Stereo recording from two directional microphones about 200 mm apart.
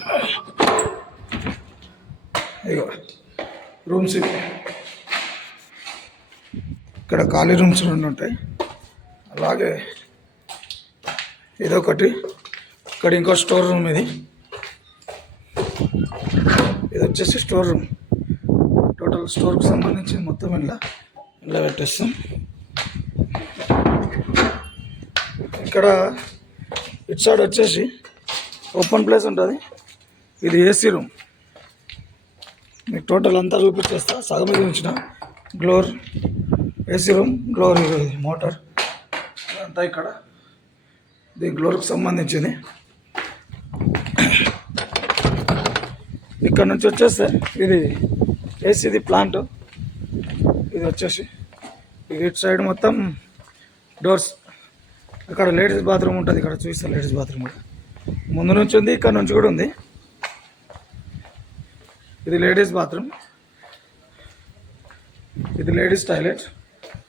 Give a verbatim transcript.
ఇగో rooms ఇవి. ఇక్కడ ఖాళీ రూమ్స్ రెండు ఉంటాయి. అలాగే ఇదొకటి. ఇక్కడ ఇంకో స్టోర్ రూమ్. ఇది ఇది వచ్చేసి స్టోర్ రూమ్. టోటల్ స్టోర్కి సంబంధించి మొత్తం ఇలా ఇలా పెట్టేస్తాం. ఇక్కడ ఇటు సైడ్ వచ్చేసి ఓపెన్ ప్లేస్ ఉంటుంది. ఇది ఏసీ రూమ్. మీకు టోటల్ అంతా చూపించేస్తా. సగం మీద ఉంచిన గ్లోర్ ఏసీ రూమ్, గ్లోర్ మోటార్ అంతా ఇక్కడ. ఇది గ్లోర్కి సంబంధించింది. ఇక్కడ నుంచి వచ్చేస్తే ఇది ఏసీది ప్లాంట్. ఇది వచ్చేసి ఇటు సైడ్ మొత్తం డోర్స్. అక్కడ లేడీస్ బాత్రూమ్ ఉంటుంది. ఇక్కడ చూపిస్తాను లేడీస్ బాత్రూమ్ కూడా ముందు నుంచి ఉంది, ఇక్కడ నుంచి కూడా ఉంది. ఇది లేడీస్ బాత్రూమ్, ఇది లేడీస్ టాయిలెట్.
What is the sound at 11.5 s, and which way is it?
Speech, 15° left (ahead or behind).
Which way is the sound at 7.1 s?
20° left (ahead or behind).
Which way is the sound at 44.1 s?
30° left (ahead or behind).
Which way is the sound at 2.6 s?
15° left (ahead or behind).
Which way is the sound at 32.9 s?
20° left (ahead or behind).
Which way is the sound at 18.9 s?
5° left (ahead or behind).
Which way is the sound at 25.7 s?
10° left (ahead or behind).